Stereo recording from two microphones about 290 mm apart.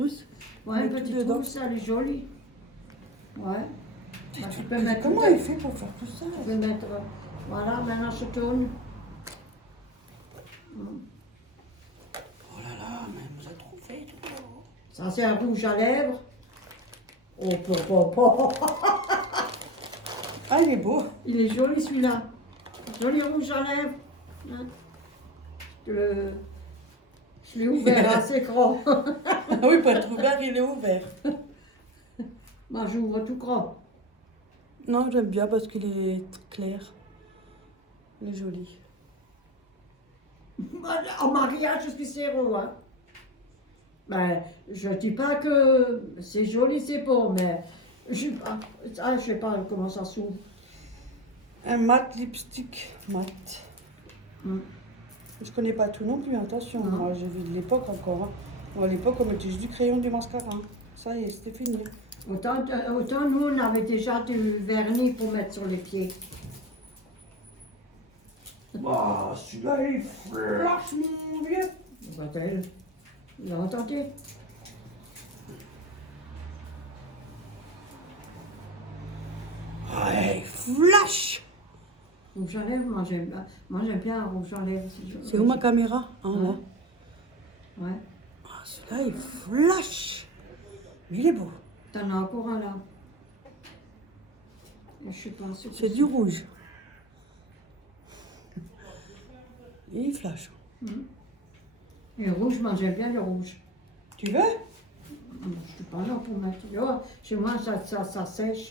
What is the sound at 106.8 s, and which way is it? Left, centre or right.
Speech, centre.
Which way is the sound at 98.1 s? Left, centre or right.
Centre.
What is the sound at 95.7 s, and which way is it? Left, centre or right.
Speech, right.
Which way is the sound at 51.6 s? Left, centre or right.
Right.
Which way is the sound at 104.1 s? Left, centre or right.
Right.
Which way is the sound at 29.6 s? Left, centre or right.
Right.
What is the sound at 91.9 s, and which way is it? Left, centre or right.
Speech, centre.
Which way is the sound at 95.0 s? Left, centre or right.
Centre.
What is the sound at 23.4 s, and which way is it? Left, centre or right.
A woman's voice, centre.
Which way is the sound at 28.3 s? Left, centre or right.
Centre.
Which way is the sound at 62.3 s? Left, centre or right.
Centre.